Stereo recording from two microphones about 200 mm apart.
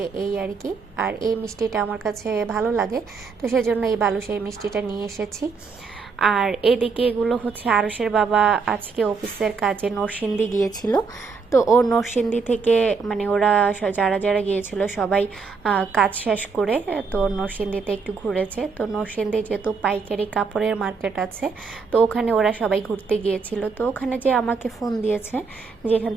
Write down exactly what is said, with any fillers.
এই আর কি। আর এই মিষ্টিটা আমার কাছে ভালো লাগে, তো সেজন্য এই বালুশাহী মিষ্টিটা নিয়ে এসেছি। আর এদিকে এগুলো হচ্ছে আরশের বাবা আজকে অফিসের কাজে নরসিংদী গিয়েছিল, তো ও নরসিংদী থেকে মানে ওরা যারা যারা গিয়েছিল সবাই কাজ শেষ করে তো নরসিংদীতে একটু ঘুরেছে। তো নরসিংদী যেহেতু পাইকারি কাপড়ের মার্কেট আছে, তো ওখানে ওরা সবাই ঘুরতে গিয়েছিল। তো ওখানে যে আমাকে ফোন দিয়েছে যে এখান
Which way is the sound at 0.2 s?
10° right (ahead or behind).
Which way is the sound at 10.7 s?
20° left (ahead or behind).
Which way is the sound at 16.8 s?
5° left (ahead or behind).